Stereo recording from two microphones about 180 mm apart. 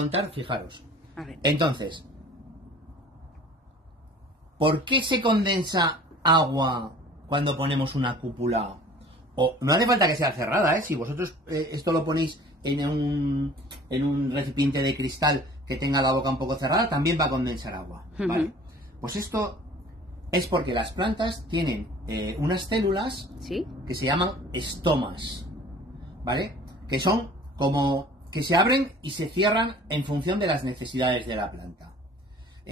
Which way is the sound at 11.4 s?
20° right (ahead or behind).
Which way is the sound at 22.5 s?
25° right (ahead or behind).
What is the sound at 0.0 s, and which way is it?
Speech, 35° right (ahead or behind).